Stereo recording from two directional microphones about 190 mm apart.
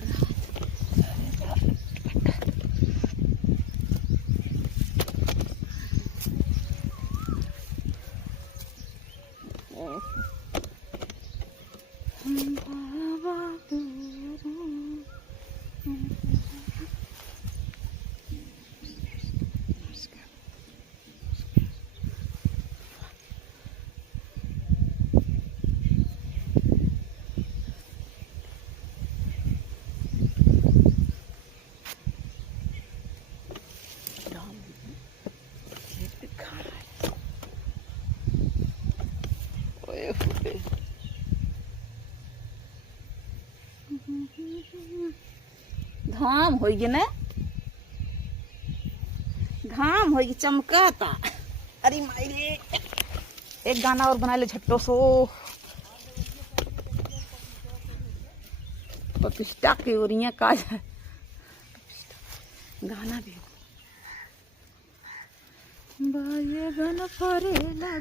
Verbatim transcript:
घाम होगी ना, घाम होगी चमकाता। अरे मायरे एक गाना और बना ले झट्टो सो। पपिस्टा की उरियां का गाना भी बाये गन फरेला।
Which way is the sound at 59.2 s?
25° left (ahead or behind).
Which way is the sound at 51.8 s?
45° right (ahead or behind).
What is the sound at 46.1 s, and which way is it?
Speech, 20° right (ahead or behind).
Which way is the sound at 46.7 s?
Centre (ahead or behind).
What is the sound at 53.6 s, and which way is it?
Speech, 5° right (ahead or behind).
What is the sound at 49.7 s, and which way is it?
Speech, 10° right (ahead or behind).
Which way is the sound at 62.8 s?
5° left (ahead or behind).